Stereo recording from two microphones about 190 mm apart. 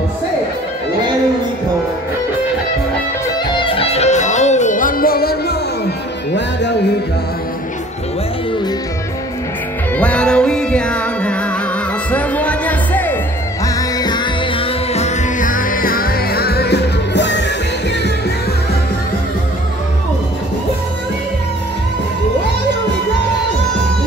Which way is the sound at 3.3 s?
25° left (ahead or behind).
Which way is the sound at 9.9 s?
5° left (ahead or behind).